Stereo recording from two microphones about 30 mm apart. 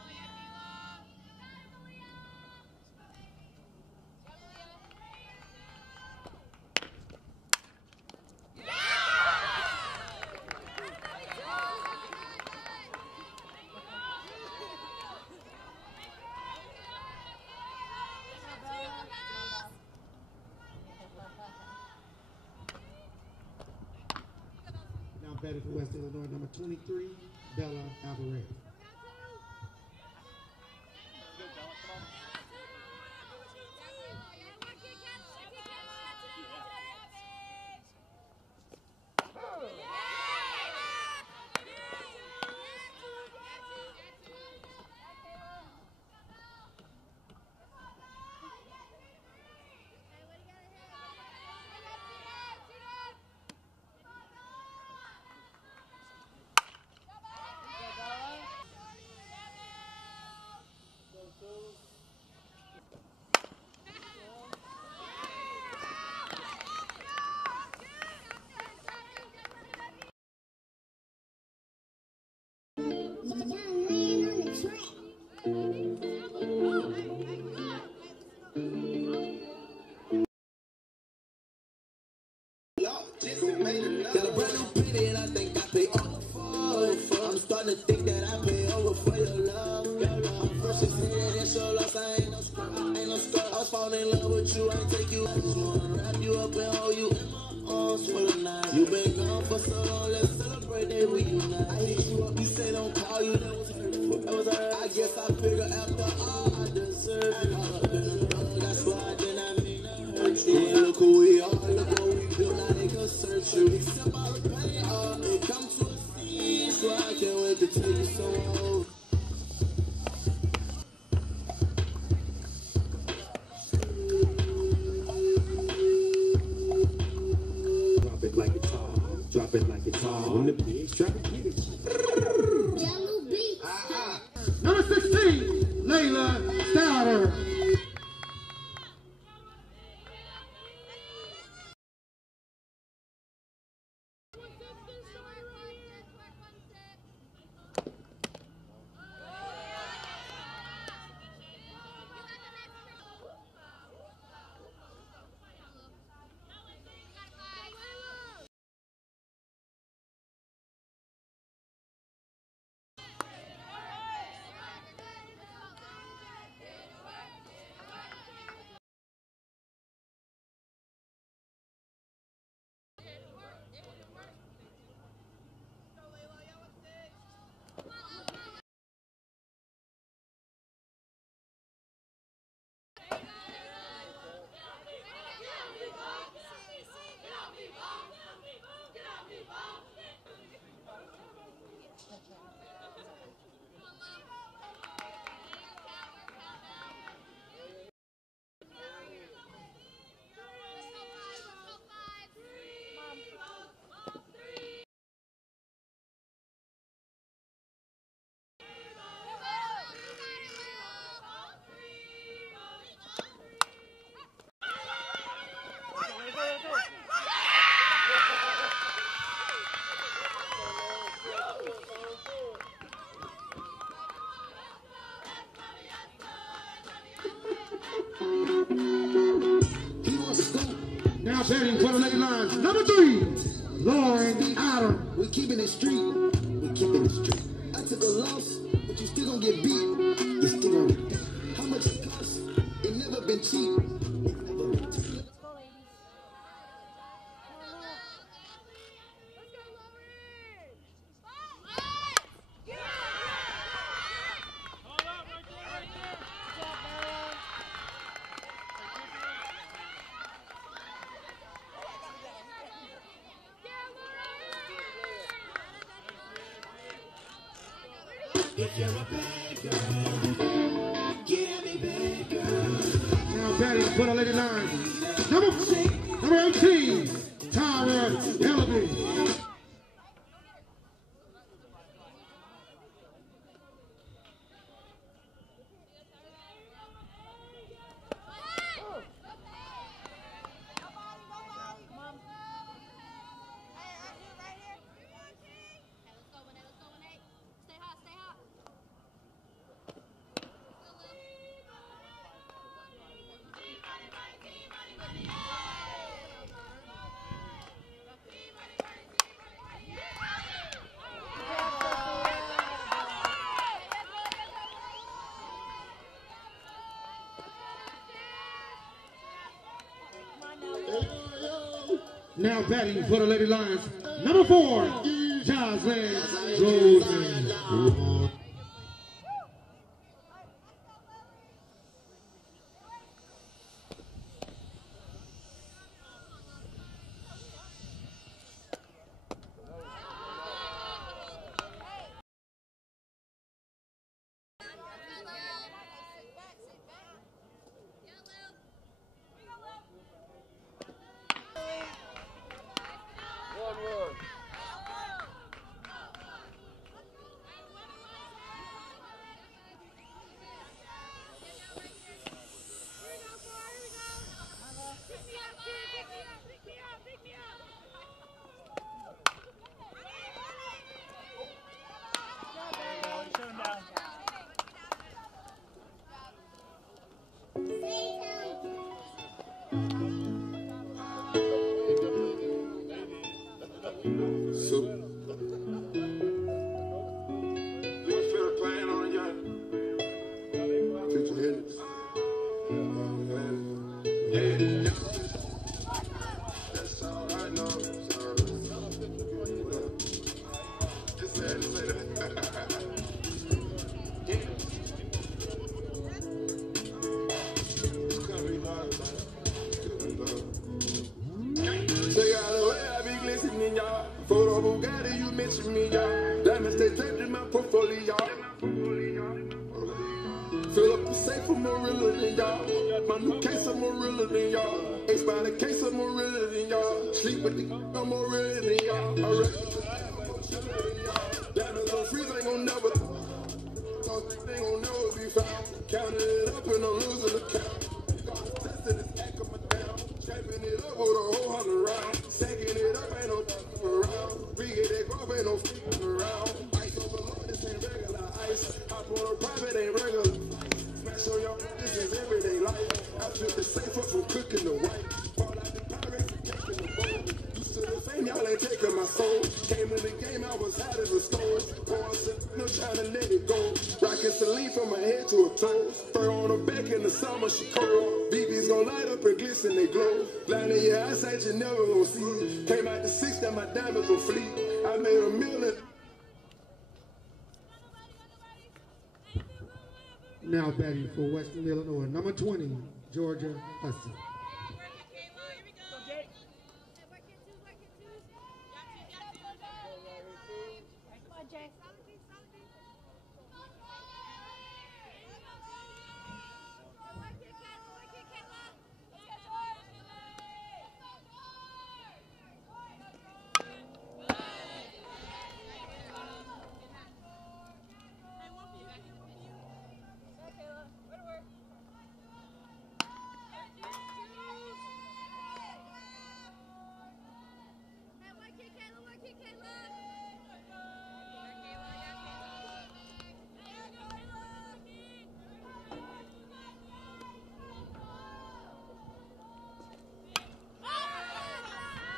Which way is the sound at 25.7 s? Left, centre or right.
Right.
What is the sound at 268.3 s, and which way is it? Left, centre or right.
Music, right.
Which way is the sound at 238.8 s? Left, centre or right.
Right.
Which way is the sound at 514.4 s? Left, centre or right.
Centre.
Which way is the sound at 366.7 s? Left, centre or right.
Right.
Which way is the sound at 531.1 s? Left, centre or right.
Centre.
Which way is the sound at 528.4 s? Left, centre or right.
Left.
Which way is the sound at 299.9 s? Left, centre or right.
Left.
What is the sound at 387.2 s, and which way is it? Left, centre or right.
Music, right.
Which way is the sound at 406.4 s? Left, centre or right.
Right.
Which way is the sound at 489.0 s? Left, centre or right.
Right.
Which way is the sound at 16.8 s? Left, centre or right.
Right.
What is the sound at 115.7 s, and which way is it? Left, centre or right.
Music, right.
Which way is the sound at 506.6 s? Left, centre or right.
Right.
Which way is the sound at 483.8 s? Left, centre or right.
Right.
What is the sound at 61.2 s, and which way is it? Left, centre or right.
Vehicle, left.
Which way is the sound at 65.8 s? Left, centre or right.
Right.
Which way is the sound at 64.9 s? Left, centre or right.
Right.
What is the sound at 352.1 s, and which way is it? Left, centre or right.
Run, right.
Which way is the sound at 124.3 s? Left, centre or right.
Right.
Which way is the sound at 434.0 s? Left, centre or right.
Right.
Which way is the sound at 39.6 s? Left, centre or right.
Centre.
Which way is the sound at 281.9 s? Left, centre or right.
Right.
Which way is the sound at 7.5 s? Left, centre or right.
Centre.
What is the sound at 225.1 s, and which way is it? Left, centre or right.
Music, right.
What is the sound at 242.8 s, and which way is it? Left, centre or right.
Music, right.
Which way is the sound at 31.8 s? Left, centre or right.
Centre.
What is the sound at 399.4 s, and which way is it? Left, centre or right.
Music, right.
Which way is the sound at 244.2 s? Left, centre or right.
Right.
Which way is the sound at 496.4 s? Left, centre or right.
Centre.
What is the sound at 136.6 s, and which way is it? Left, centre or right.
Music, right.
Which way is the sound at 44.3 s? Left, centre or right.
Centre.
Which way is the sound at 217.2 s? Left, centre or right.
Right.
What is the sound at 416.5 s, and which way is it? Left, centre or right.
Music, right.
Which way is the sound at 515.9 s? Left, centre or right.
Left.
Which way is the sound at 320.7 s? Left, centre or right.
Right.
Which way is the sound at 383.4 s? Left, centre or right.
Right.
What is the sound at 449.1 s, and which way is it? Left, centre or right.
Music, right.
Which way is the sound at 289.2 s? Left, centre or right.
Centre.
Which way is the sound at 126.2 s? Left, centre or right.
Right.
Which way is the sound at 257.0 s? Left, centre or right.
Right.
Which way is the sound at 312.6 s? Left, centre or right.
Centre.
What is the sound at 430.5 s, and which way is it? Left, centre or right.
Music, right.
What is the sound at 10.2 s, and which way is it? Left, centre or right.
Run, right.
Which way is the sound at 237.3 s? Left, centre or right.
Right.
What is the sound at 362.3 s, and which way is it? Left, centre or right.
Fireworks, left.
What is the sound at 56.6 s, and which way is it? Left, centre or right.
Chop, centre.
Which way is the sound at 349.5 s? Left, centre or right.
Left.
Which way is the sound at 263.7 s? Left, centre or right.
Right.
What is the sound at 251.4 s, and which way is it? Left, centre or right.
Chop, centre.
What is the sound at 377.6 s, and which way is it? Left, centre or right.
Music, right.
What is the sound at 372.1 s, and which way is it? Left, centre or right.
Chop, centre.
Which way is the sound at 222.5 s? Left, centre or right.
Right.